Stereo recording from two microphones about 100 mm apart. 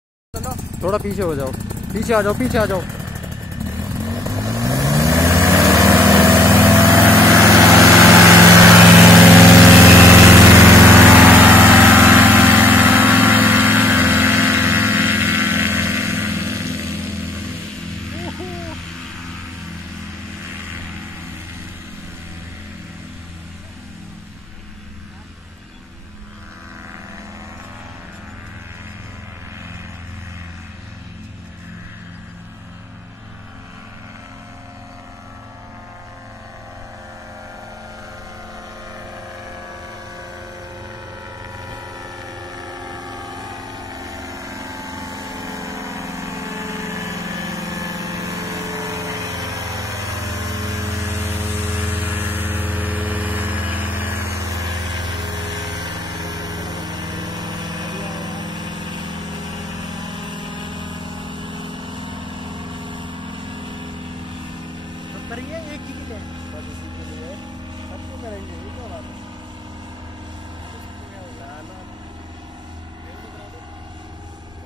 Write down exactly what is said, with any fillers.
थोड़ा पीछे हो जाओ, पीछे आ जाओ, पीछे आ जाओ। पर ये एक टिकट है, बस इसी के लिए सबको करेंगे, ये क्या बात है।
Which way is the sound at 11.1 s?
15° right (ahead or behind).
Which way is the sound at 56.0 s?
40° right (ahead or behind).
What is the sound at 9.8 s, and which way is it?
Vehicle, 30° right (ahead or behind).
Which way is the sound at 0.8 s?
Centre (ahead or behind).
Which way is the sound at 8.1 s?
Centre (ahead or behind).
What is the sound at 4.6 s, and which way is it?
Vehicle, 35° right (ahead or behind).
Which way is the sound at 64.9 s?
50° right (ahead or behind).